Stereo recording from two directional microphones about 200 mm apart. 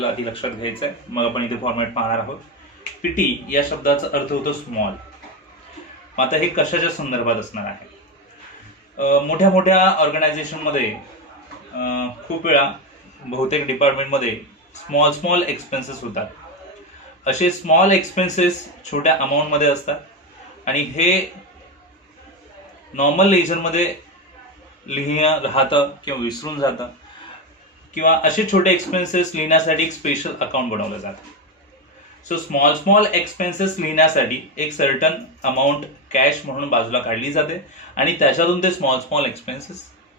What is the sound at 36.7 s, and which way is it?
Speech, 35° left (ahead or behind).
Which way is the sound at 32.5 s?
45° left (ahead or behind).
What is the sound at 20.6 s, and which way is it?
Speech, 35° left (ahead or behind).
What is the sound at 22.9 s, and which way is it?
Speech, 35° left (ahead or behind).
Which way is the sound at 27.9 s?
40° left (ahead or behind).